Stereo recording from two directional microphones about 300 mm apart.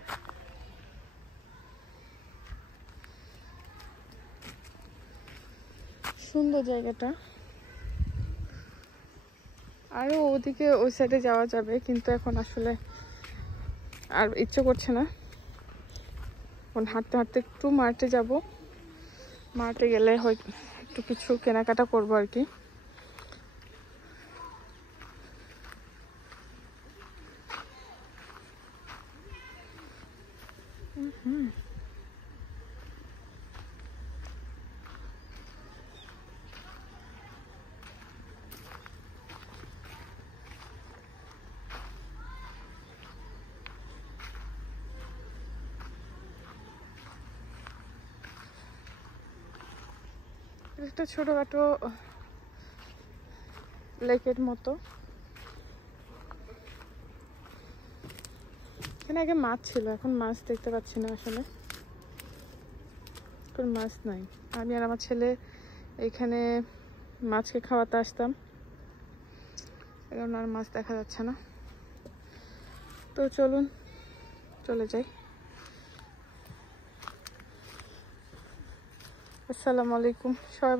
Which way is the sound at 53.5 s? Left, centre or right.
Centre.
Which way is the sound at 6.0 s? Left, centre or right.
Centre.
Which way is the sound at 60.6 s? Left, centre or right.
Centre.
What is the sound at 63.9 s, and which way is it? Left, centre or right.
Speech, centre.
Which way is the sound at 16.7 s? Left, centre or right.
Centre.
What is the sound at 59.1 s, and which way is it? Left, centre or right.
Speech, centre.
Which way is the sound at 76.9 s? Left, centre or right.
Centre.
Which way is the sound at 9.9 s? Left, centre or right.
Centre.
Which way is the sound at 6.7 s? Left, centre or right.
Centre.